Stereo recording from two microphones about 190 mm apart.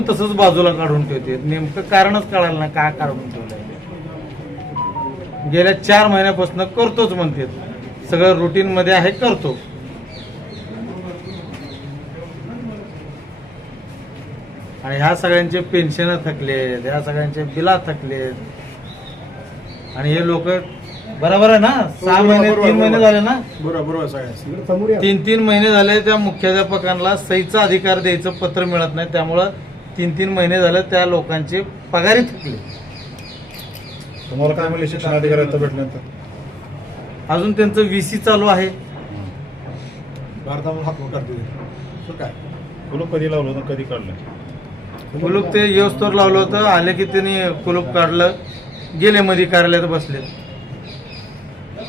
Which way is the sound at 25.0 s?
30° right (ahead or behind).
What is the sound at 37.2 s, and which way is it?
A man's voice, 10° right (ahead or behind).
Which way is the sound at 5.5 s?
10° right (ahead or behind).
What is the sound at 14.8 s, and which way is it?
A man's voice, 10° right (ahead or behind).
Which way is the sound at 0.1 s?
15° right (ahead or behind).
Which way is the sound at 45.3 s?
20° right (ahead or behind).